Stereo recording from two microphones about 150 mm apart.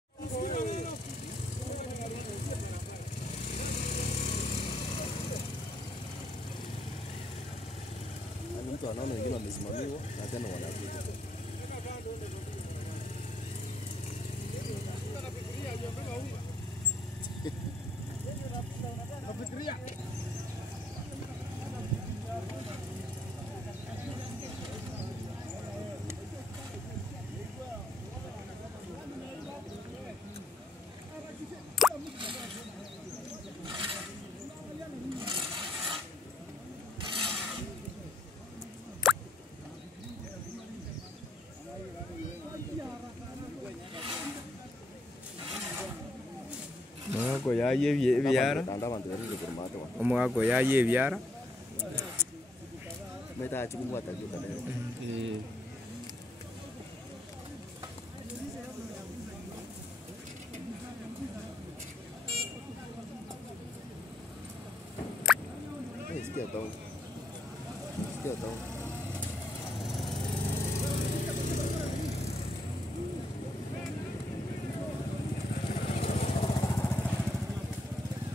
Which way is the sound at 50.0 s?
5° right (ahead or behind).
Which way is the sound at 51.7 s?
15° right (ahead or behind).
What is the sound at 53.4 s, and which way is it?
Speech, 15° left (ahead or behind).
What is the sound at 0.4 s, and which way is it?
Snake, 60° left (ahead or behind).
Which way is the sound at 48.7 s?
20° left (ahead or behind).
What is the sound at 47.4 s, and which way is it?
Speech, 5° left (ahead or behind).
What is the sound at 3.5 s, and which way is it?
Lawn mower, 45° left (ahead or behind).